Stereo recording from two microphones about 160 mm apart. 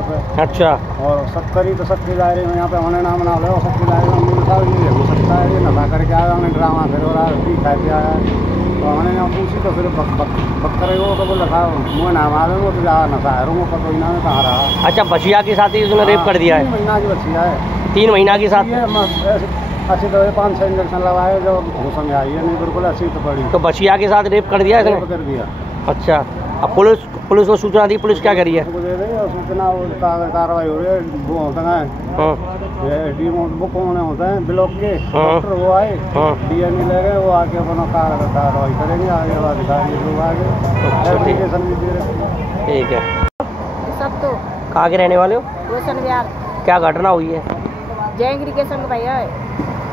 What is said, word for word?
अच्छा। और शक्करी तो शक्ति डायरी में यहाँ पे होने नाम ना लो, शक्ति डायरी में नहीं हो सकता है, ये नशा करके आया हमने ड्रामा फिर हो रहा है, पी खा के आया तो हमने यहाँ पूछी तो फिर बक्करे को तो बोला था मुँह ना मालूम वो तो जहाँ नशा है वो पता ही ना कहाँ रहा। अच्छा, बछिया के साथ ही उसने रेप कर दिया है? तीन महीना की बछिया है। तीन महीना के साथ अच्छी तो पाँच छः इंजेक्शन लगाए जो होश में आई है, नहीं बिल्कुल अच्छी तो पड़ी। तो बछिया के साथ रेप कर दिया है? रेप कर दिया। अच्छा, अब पुलिस पुलिस को सूचना दी, पुलिस क्या करी है? सूचना कार्रवाई हो रही है, वो होता है डी वो कौन होते हैं ब्लॉक के डॉक्टर, वो आए डीएनए ले गए, वो आके अपना कार्रवाई करेंगे आगे, अधिकारी लोग आगे एप्लीकेशन भी दे रहे। ठीक है। सब तो कहाँ के रहने वाले हो? क्या घटना हुई है? जयगिरी के संग भैया है।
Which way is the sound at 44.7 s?
5° right (ahead or behind).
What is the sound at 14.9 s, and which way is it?
Speech, 5° right (ahead or behind).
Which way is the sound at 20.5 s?
Centre (ahead or behind).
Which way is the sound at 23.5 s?
Centre (ahead or behind).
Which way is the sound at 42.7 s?
Centre (ahead or behind).